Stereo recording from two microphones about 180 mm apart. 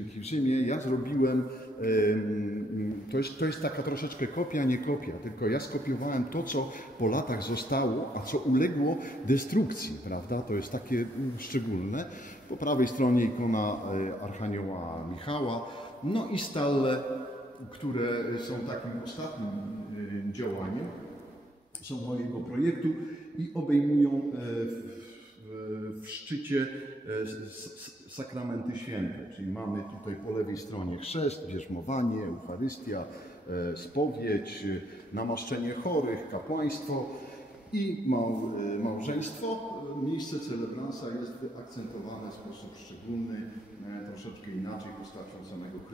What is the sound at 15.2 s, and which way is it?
Speech, 30° left (ahead or behind).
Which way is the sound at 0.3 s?
40° left (ahead or behind).